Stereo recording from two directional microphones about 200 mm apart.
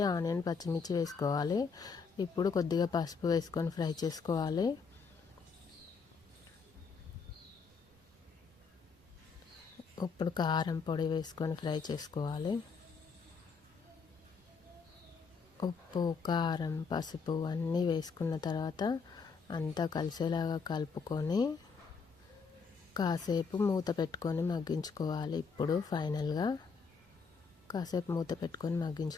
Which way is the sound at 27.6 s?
20° left (ahead or behind).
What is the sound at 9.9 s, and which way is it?
Speech, 20° left (ahead or behind).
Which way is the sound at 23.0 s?
20° left (ahead or behind).